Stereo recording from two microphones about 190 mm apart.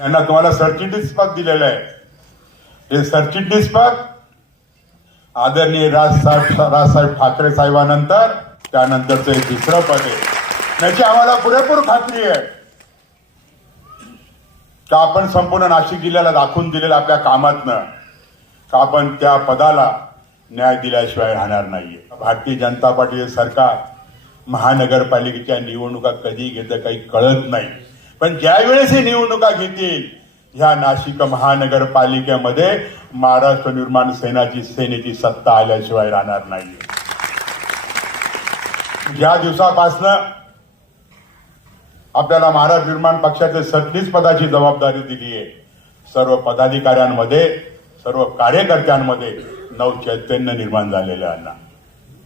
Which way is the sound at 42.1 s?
15° left (ahead or behind).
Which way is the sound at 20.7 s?
40° left (ahead or behind).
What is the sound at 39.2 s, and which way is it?
A man's voice, 15° left (ahead or behind).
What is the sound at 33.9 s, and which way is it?
A man's voice, 15° left (ahead or behind).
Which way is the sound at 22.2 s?
15° left (ahead or behind).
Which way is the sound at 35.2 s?
15° left (ahead or behind).